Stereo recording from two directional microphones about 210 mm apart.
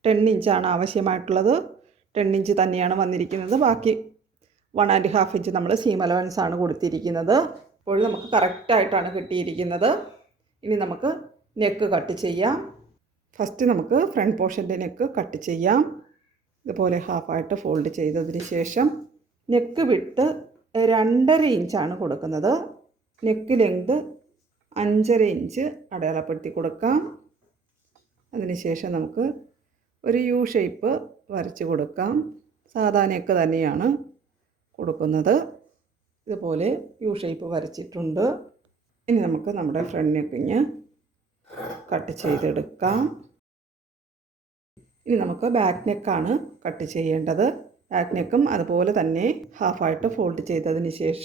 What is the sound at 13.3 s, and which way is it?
Speech, 40° right (ahead or behind).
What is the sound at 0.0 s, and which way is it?
A woman's voice, 30° right (ahead or behind).